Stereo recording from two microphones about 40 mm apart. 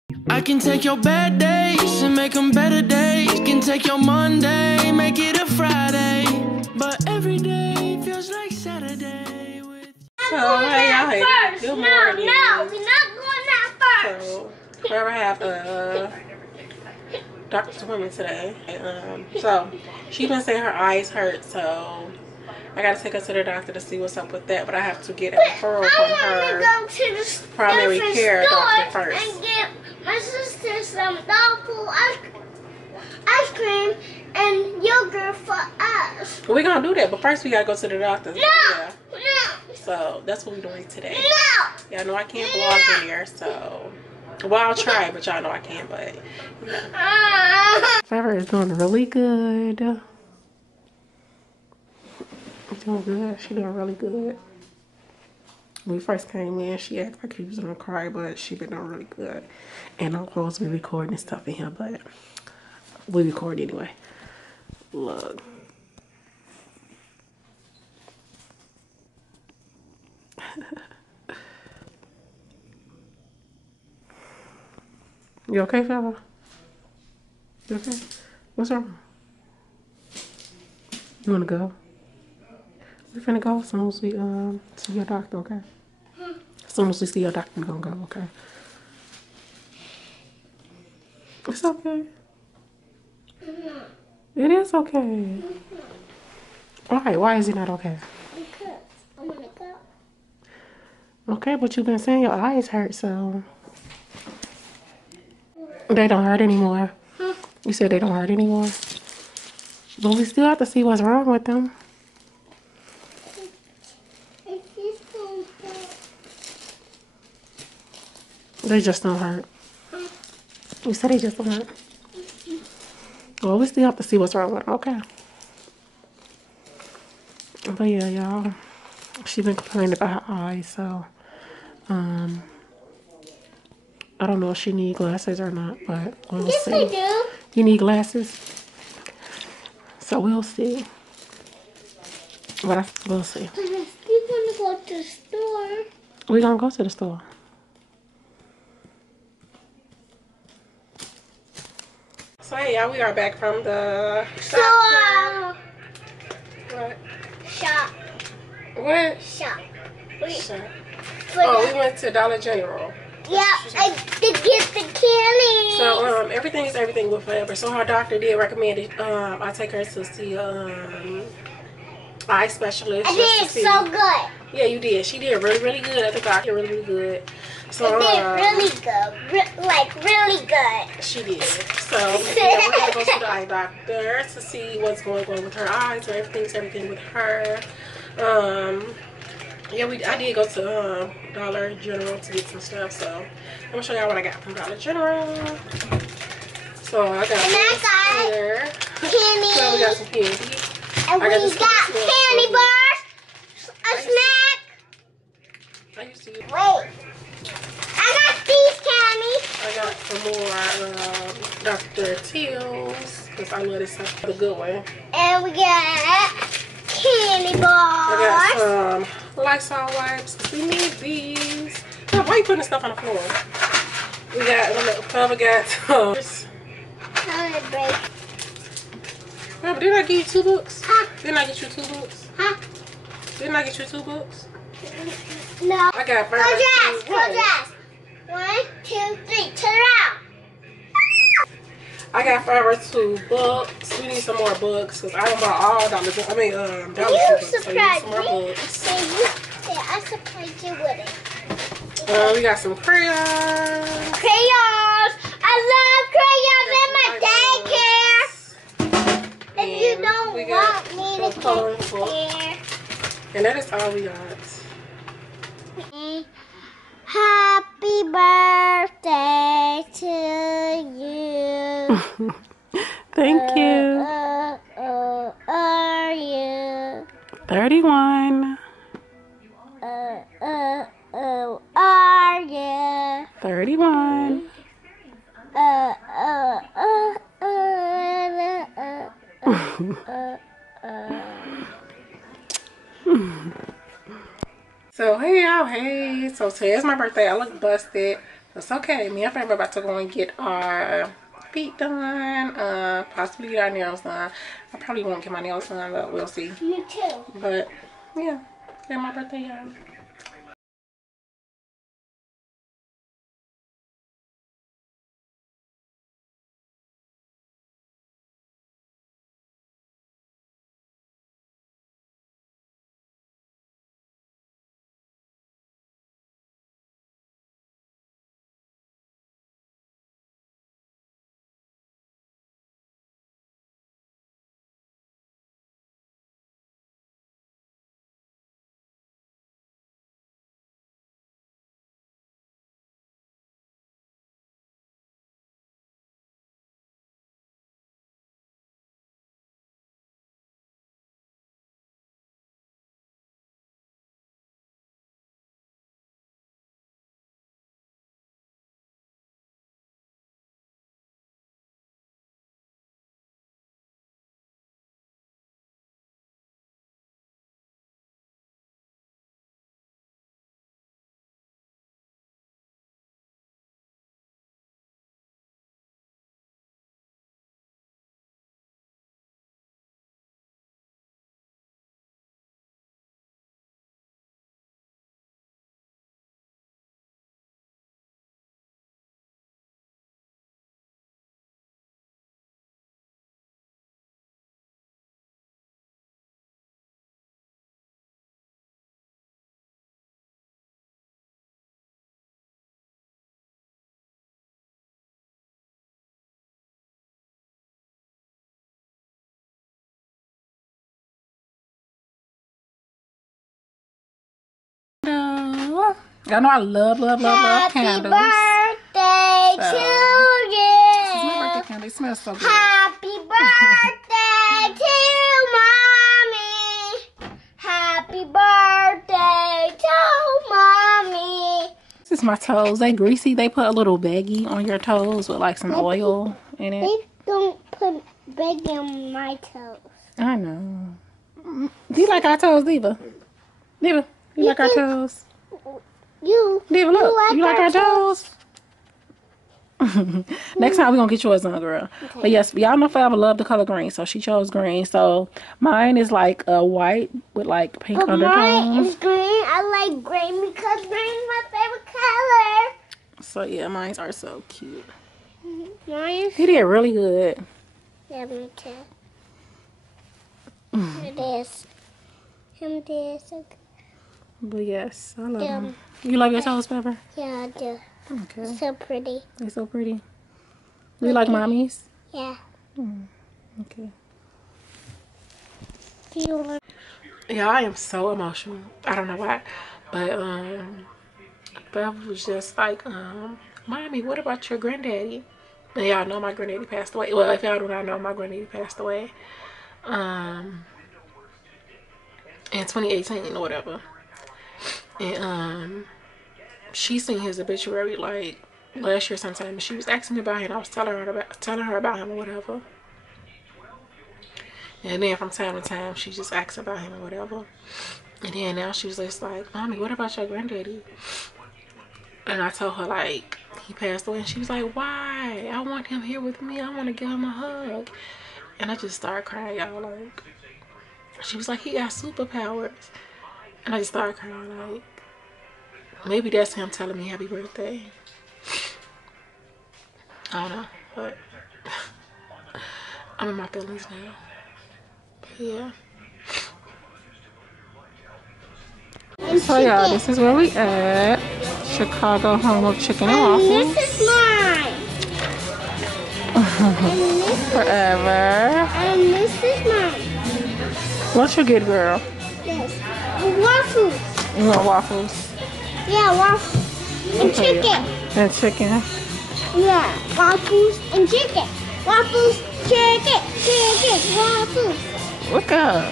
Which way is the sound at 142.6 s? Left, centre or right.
Centre.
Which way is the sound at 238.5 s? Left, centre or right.
Centre.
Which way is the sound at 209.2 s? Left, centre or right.
Centre.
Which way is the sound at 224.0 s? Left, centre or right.
Centre.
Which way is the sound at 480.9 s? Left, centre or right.
Centre.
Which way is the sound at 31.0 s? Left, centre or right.
Centre.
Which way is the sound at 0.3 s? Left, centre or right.
Centre.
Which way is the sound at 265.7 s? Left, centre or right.
Centre.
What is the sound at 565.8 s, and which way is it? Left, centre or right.
Speech, centre.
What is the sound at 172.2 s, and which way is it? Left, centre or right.
A woman's voice, centre.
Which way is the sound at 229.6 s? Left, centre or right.
Centre.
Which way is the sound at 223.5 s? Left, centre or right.
Left.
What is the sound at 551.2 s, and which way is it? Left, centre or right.
Music, centre.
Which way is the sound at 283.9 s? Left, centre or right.
Right.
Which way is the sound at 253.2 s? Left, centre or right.
Left.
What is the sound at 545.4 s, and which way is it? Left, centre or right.
Speech, centre.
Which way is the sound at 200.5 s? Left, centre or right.
Centre.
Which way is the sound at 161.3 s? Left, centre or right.
Centre.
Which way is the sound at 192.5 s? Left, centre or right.
Centre.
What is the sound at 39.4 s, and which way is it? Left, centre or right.
A child's voice, centre.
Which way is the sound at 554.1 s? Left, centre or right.
Centre.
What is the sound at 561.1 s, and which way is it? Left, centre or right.
Speech, centre.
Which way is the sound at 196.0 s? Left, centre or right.
Centre.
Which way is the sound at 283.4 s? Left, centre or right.
Right.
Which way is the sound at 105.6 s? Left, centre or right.
Centre.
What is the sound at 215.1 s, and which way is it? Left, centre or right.
Speech, centre.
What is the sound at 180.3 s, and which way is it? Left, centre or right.
A child's voice, right.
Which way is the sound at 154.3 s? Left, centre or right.
Centre.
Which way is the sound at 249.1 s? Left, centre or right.
Left.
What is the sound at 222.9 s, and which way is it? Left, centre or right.
Speech, left.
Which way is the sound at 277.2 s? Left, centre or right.
Right.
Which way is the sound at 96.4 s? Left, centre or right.
Centre.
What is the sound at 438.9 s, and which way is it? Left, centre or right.
Speech, right.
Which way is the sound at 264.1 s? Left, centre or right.
Centre.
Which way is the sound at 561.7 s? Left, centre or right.
Centre.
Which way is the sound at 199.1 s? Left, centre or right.
Right.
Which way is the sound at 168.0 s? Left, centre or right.
Centre.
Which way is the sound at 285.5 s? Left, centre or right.
Centre.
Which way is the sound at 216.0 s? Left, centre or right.
Centre.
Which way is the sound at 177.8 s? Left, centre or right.
Centre.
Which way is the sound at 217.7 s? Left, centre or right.
Centre.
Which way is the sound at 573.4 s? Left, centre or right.
Right.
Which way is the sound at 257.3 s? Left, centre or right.
Centre.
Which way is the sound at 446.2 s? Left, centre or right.
Right.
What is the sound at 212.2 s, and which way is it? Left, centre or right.
Speech, centre.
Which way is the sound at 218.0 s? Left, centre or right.
Centre.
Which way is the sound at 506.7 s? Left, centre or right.
Centre.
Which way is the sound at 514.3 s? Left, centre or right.
Centre.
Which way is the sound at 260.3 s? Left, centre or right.
Centre.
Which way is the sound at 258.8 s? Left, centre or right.
Centre.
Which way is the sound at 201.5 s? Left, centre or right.
Centre.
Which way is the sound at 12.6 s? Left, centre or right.
Centre.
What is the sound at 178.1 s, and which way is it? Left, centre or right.
A woman's voice, centre.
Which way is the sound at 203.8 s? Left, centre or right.
Right.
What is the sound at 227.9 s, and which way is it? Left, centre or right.
Speech, centre.